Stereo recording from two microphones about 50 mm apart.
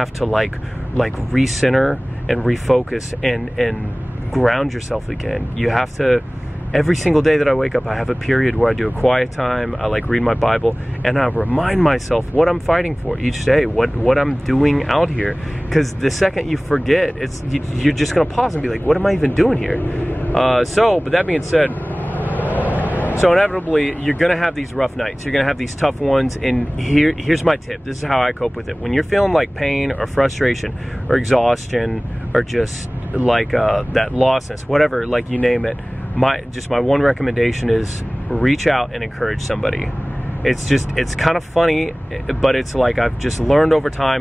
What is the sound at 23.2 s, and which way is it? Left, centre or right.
Speech, left.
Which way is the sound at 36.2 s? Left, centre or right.
Centre.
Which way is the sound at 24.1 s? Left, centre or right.
Centre.